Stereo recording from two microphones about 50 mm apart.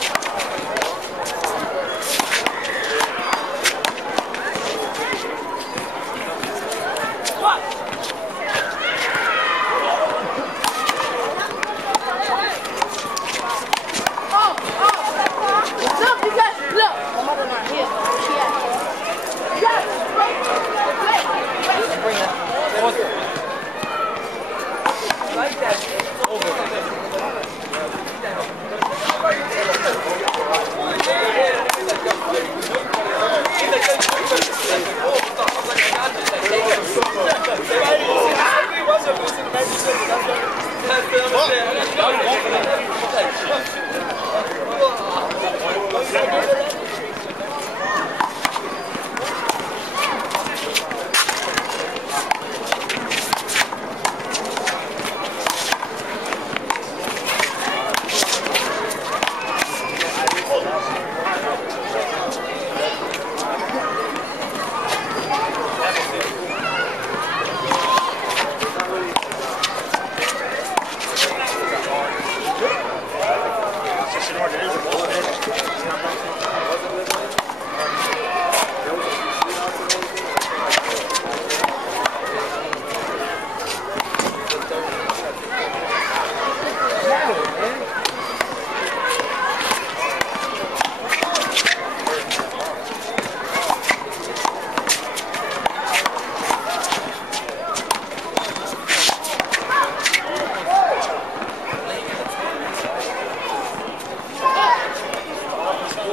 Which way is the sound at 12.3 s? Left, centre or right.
Right.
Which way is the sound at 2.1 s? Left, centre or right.
Centre.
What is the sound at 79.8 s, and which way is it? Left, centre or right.
Run, centre.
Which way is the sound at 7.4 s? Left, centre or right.
Right.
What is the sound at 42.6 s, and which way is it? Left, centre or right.
Chatter, right.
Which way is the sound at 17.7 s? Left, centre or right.
Right.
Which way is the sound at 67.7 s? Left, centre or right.
Centre.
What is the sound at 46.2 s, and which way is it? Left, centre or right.
Chatter, right.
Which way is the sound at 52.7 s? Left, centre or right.
Centre.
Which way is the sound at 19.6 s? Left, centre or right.
Left.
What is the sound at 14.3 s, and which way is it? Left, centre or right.
Run, right.